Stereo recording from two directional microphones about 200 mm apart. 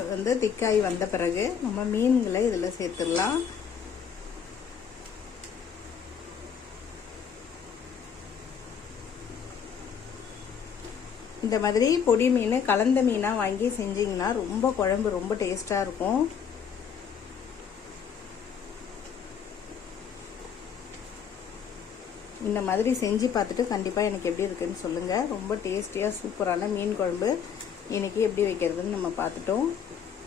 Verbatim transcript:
வந்து திக்காய் வந்த பிறகு நம்ம மீன்களை இதில் சேர்த்துடலாம். இந்த மாதிரி பொடி மீன் கலந்த மீனாக வாங்கி செஞ்சிங்கன்னா ரொம்ப குழம்பு ரொம்ப டேஸ்டாக இருக்கும். இந்த மாதிரி செஞ்சு பார்த்துட்டு கண்டிப்பாக எனக்கு எப்படி இருக்குன்னு சொல்லுங்கள். ரொம்ப டேஸ்டியாக சூப்பரான மீன் குழம்பு இன்னைக்கு எப்படி வைக்கிறதுன்னு நம்ம பார்த்துட்டோம்.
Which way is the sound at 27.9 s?
15° left (ahead or behind).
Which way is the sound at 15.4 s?
15° left (ahead or behind).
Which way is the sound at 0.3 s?
15° left (ahead or behind).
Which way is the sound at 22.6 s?
10° left (ahead or behind).